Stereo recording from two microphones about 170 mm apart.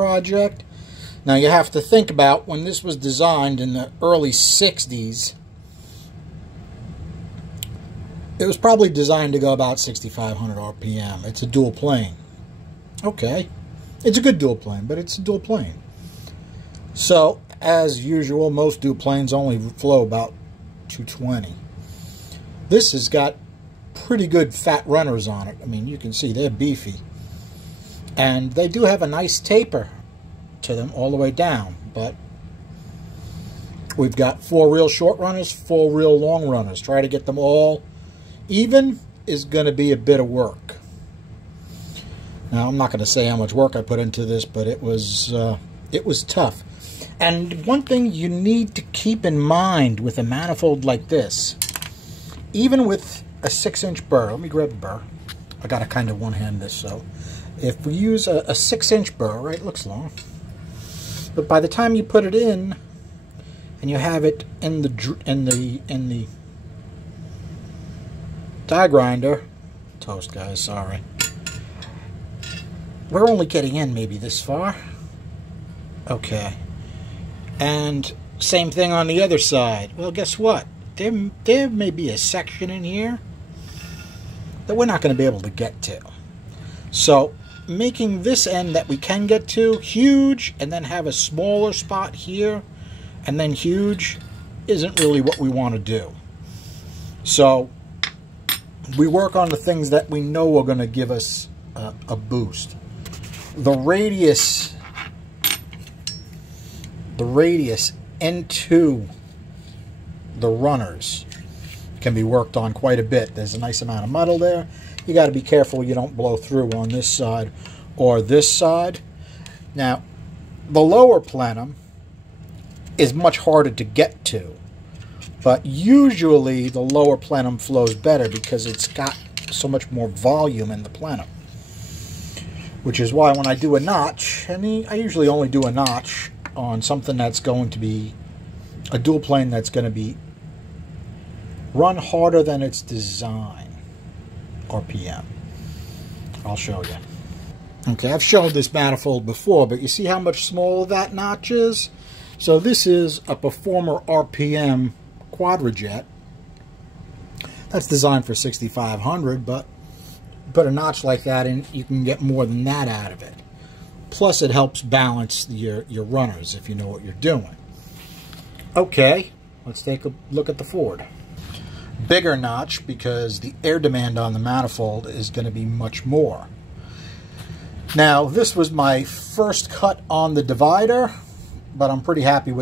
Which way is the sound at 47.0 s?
15° right (ahead or behind).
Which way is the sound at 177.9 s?
20° right (ahead or behind).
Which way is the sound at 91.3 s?
5° right (ahead or behind).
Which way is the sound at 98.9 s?
10° right (ahead or behind).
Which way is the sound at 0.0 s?
25° right (ahead or behind).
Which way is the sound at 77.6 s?
10° right (ahead or behind).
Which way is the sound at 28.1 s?
25° right (ahead or behind).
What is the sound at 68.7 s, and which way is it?
Speech, 10° right (ahead or behind).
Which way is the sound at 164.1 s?
30° right (ahead or behind).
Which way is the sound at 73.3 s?
10° right (ahead or behind).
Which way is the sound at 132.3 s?
10° right (ahead or behind).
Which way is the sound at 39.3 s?
25° right (ahead or behind).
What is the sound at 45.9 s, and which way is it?
Speech, 30° right (ahead or behind).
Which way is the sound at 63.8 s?
10° right (ahead or behind).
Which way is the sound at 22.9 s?
25° right (ahead or behind).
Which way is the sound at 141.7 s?
10° right (ahead or behind).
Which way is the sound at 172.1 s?
10° right (ahead or behind).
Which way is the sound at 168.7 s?
15° right (ahead or behind).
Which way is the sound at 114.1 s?
20° right (ahead or behind).